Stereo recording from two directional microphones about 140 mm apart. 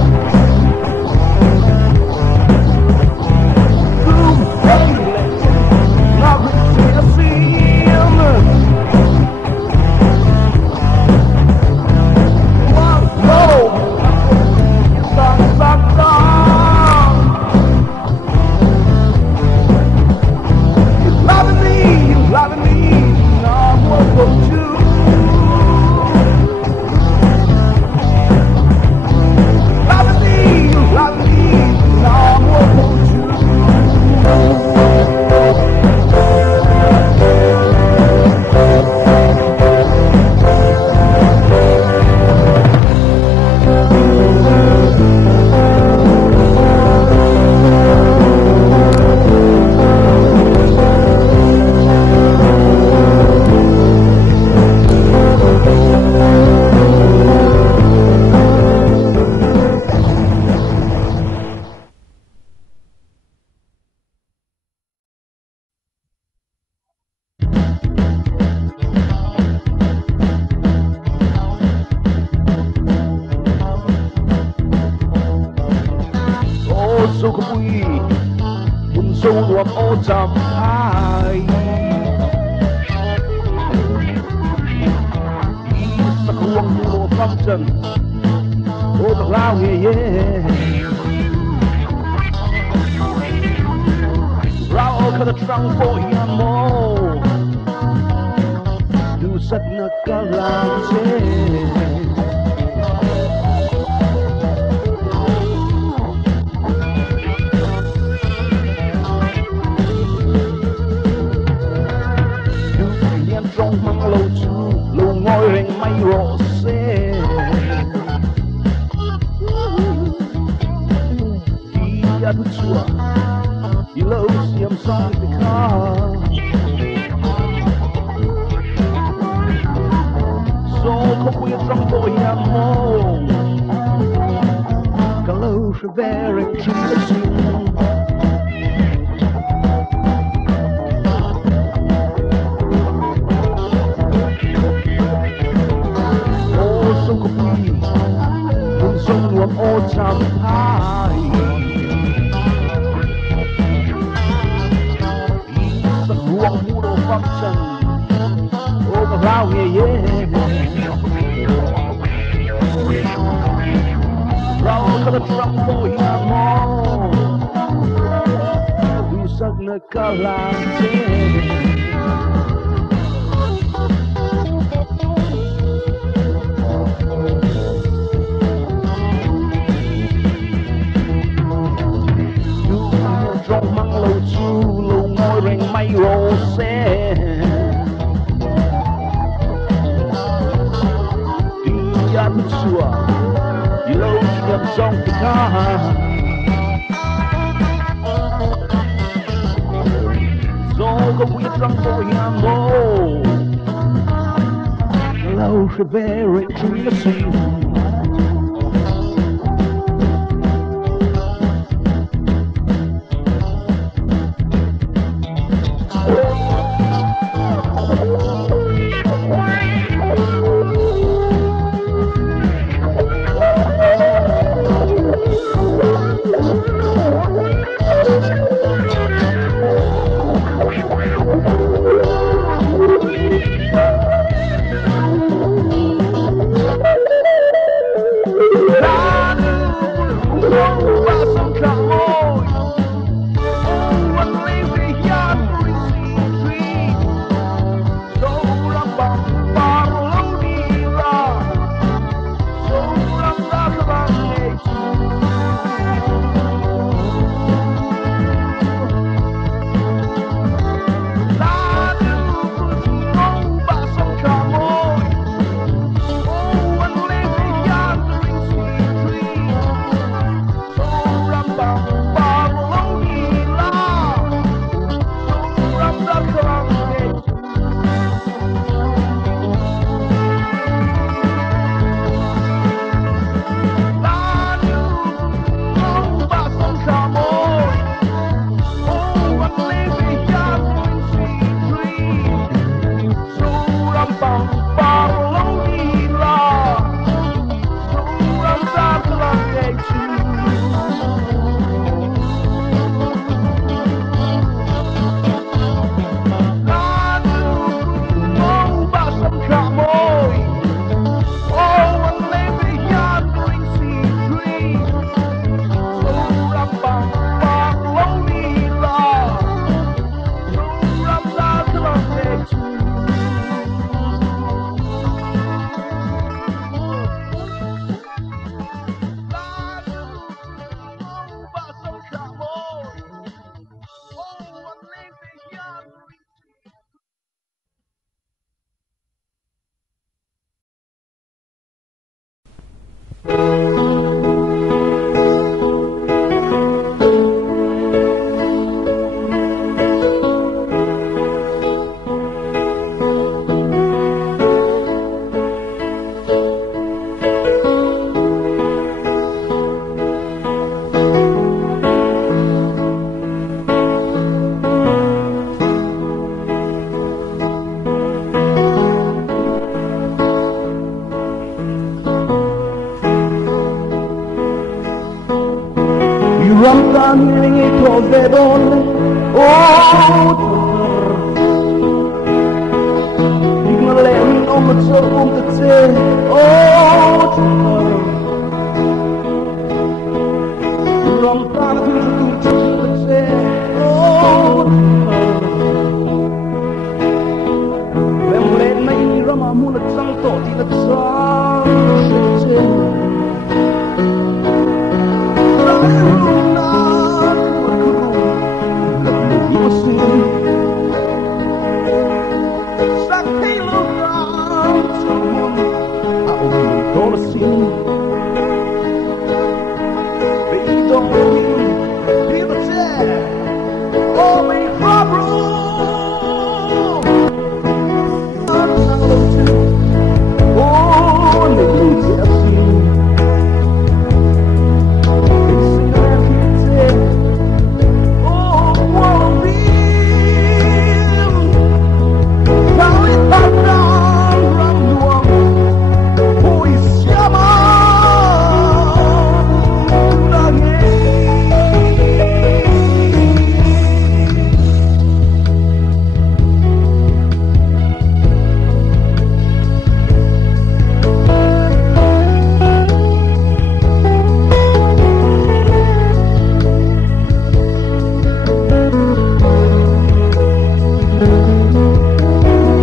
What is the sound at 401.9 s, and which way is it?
Music, 25° left (ahead or behind).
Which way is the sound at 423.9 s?
25° left (ahead or behind).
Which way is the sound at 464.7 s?
25° left (ahead or behind).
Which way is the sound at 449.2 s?
20° left (ahead or behind).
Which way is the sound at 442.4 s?
25° left (ahead or behind).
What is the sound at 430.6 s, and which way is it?
Music, 25° left (ahead or behind).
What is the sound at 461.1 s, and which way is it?
Music, 30° left (ahead or behind).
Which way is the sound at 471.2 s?
25° left (ahead or behind).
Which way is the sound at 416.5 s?
20° left (ahead or behind).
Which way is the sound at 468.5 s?
20° left (ahead or behind).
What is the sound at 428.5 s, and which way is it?
Music, 20° left (ahead or behind).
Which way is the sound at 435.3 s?
25° left (ahead or behind).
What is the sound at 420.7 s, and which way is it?
Music, 25° left (ahead or behind).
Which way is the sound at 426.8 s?
25° left (ahead or behind).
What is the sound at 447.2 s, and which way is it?
Music, 25° left (ahead or behind).